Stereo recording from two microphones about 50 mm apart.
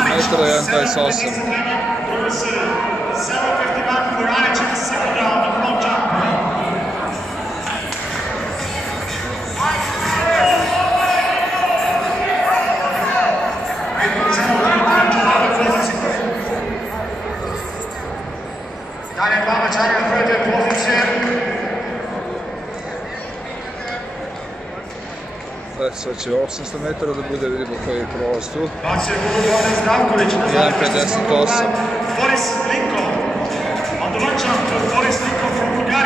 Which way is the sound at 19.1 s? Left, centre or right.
Centre.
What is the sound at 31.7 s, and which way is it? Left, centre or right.
A man's voice, centre.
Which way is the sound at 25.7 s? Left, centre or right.
Centre.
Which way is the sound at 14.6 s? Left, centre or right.
Centre.